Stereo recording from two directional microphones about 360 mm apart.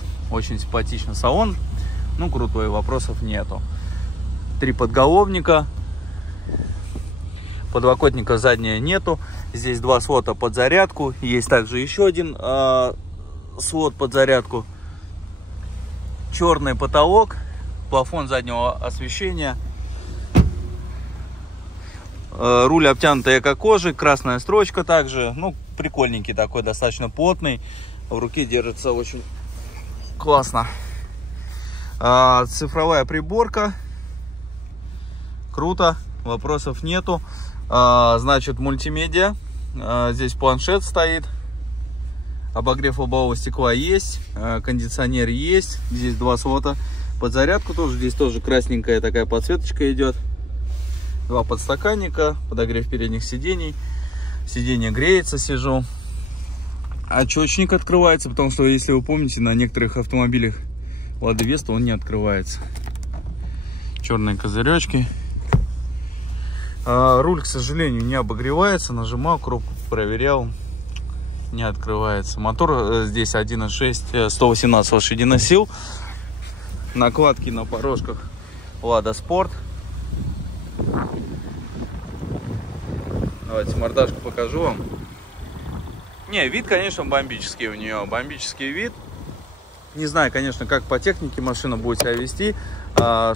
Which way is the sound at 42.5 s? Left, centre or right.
Centre.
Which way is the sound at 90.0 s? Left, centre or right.
Centre.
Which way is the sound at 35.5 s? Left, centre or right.
Centre.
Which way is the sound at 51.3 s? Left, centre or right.
Centre.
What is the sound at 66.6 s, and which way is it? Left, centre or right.
Speech, centre.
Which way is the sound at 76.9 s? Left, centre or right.
Left.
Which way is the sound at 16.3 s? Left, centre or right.
Centre.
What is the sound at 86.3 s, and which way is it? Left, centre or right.
Speech, centre.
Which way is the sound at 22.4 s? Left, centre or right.
Centre.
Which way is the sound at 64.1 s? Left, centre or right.
Centre.